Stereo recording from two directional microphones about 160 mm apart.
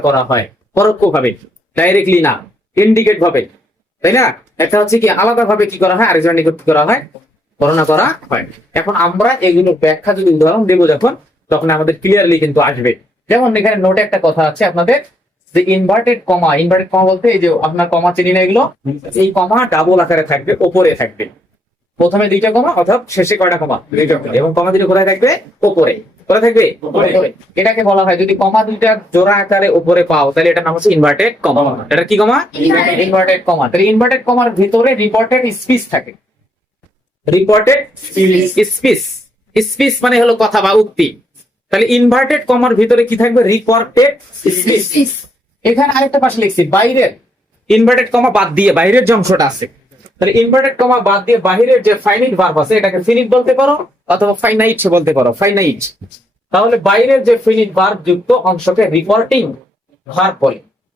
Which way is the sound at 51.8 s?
5° right (ahead or behind).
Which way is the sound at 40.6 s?
Centre (ahead or behind).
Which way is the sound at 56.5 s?
Centre (ahead or behind).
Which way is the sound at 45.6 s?
5° left (ahead or behind).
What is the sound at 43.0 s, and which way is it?
Speech, 15° left (ahead or behind).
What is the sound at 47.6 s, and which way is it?
Speech, centre (ahead or behind).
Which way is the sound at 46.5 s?
20° left (ahead or behind).